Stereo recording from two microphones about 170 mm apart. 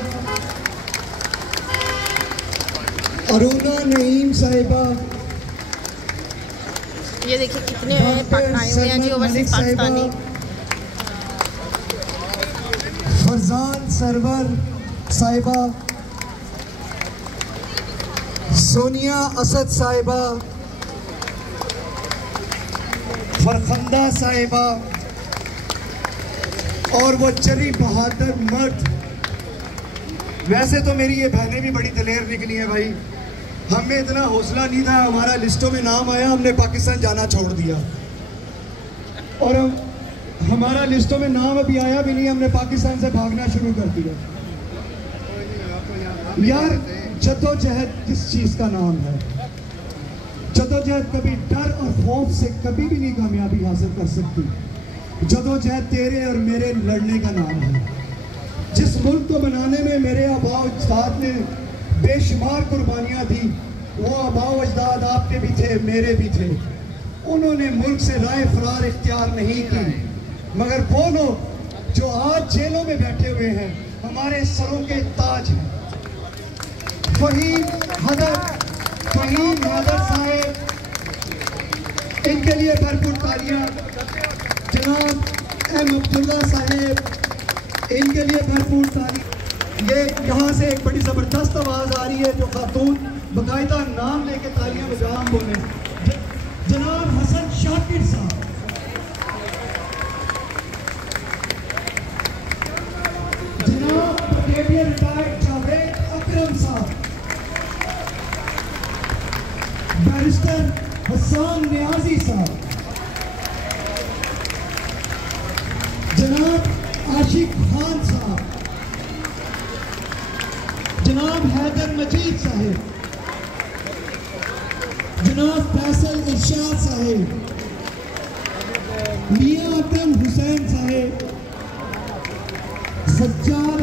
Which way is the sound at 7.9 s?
25° right (ahead or behind).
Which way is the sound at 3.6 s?
55° left (ahead or behind).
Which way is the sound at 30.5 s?
55° right (ahead or behind).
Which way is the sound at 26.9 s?
85° right.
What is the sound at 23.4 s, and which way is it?
A man's voice, 45° right (ahead or behind).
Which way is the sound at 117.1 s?
90° right.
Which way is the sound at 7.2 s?
10° right (ahead or behind).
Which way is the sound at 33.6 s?
90° right.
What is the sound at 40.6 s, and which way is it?
A man's voice, 85° right.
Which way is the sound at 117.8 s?
75° right (ahead or behind).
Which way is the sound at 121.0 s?
35° right (ahead or behind).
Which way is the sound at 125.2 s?
35° right (ahead or behind).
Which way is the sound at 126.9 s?
50° right (ahead or behind).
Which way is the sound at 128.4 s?
60° right (ahead or behind).